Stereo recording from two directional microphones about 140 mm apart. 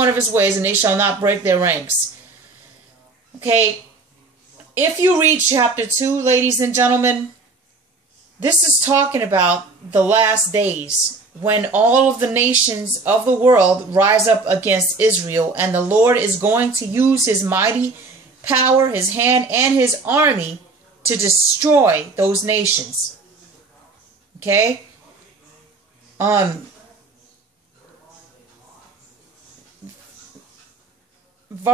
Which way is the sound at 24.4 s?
20° right (ahead or behind).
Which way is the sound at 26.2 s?
25° right (ahead or behind).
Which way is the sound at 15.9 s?
15° right (ahead or behind).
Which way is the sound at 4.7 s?
15° right (ahead or behind).